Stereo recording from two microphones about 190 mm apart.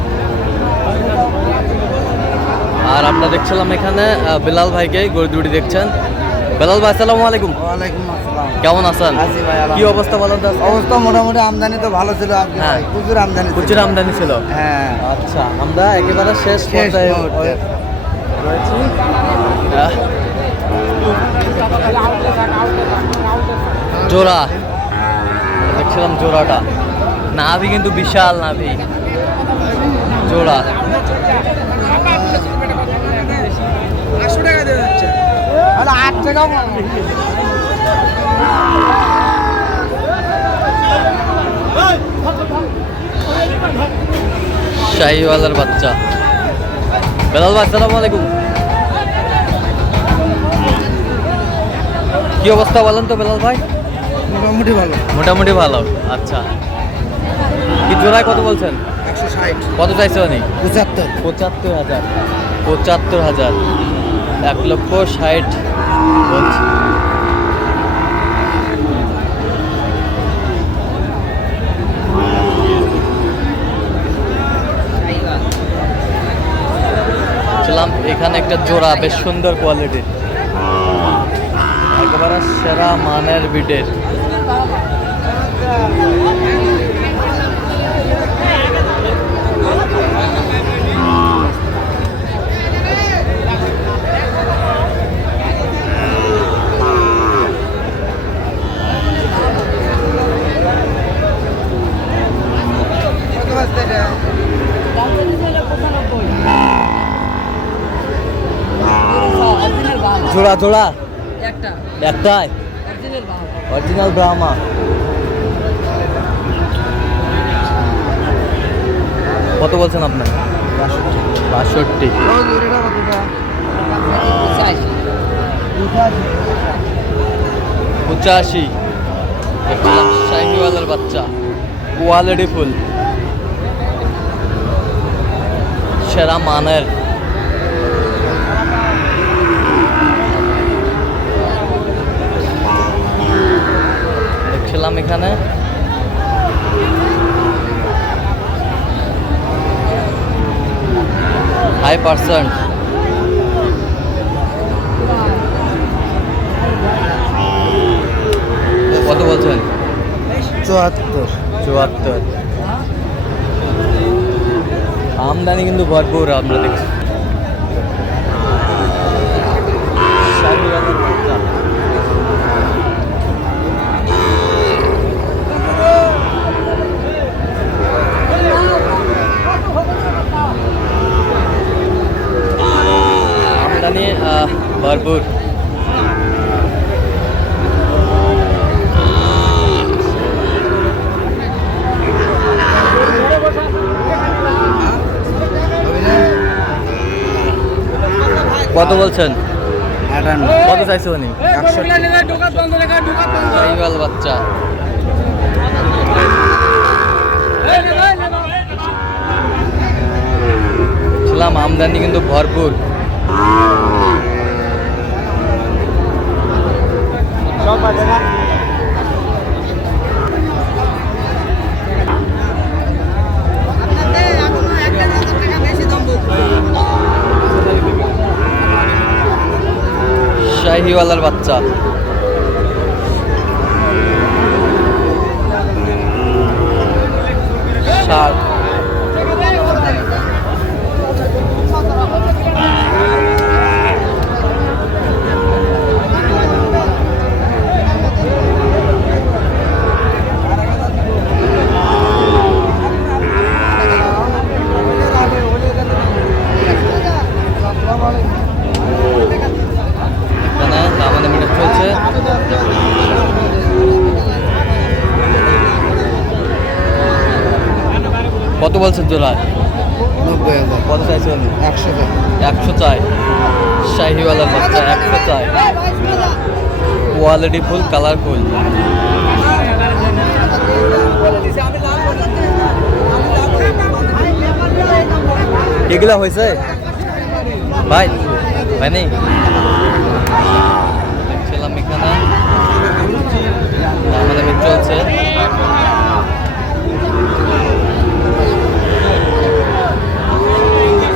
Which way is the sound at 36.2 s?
30° left (ahead or behind).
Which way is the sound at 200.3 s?
10° left (ahead or behind).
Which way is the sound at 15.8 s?
20° left (ahead or behind).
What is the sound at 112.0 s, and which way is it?
A man's voice, 30° left (ahead or behind).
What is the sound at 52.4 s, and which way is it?
Speech, centre (ahead or behind).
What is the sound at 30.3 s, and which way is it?
Speech, 5° left (ahead or behind).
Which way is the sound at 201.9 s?
60° left (ahead or behind).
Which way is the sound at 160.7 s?
15° right (ahead or behind).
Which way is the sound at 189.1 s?
25° left (ahead or behind).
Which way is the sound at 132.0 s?
10° left (ahead or behind).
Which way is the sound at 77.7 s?
5° left (ahead or behind).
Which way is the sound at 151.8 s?
5° left (ahead or behind).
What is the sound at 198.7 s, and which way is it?
Speech, 10° left (ahead or behind).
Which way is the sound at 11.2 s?
25° left (ahead or behind).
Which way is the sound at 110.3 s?
15° left (ahead or behind).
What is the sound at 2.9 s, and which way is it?
Speech, centre (ahead or behind).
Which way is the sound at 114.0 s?
15° left (ahead or behind).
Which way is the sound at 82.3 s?
15° left (ahead or behind).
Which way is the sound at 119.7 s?
10° left (ahead or behind).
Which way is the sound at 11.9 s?
15° left (ahead or behind).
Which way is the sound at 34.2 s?
55° right (ahead or behind).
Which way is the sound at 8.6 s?
Centre (ahead or behind).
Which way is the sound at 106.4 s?
40° right (ahead or behind).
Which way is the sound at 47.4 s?
Centre (ahead or behind).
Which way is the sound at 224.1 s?
65° left (ahead or behind).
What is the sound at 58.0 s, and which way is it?
Speech, 10° left (ahead or behind).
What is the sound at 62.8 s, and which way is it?
Speech, centre (ahead or behind).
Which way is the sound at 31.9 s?
50° right (ahead or behind).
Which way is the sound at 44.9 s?
Centre (ahead or behind).